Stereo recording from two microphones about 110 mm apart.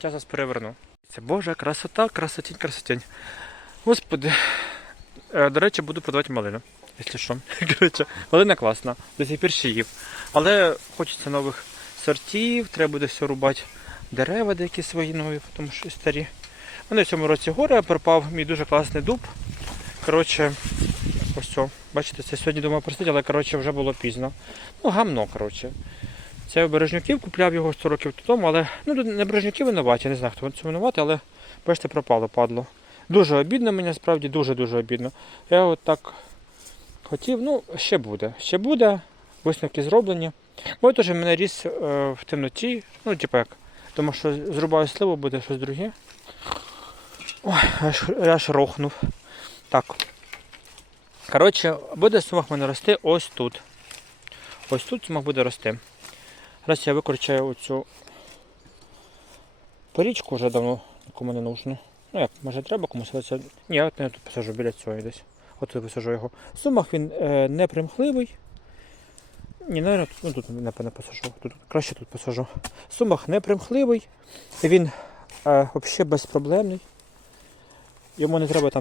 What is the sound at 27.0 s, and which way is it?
Speech, 10° right (ahead or behind).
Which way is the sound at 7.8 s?
30° right (ahead or behind).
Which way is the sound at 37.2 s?
45° right (ahead or behind).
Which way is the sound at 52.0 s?
35° right (ahead or behind).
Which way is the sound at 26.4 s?
45° right (ahead or behind).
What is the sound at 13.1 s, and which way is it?
Speech, 40° right (ahead or behind).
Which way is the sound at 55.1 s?
40° right (ahead or behind).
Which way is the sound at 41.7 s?
10° right (ahead or behind).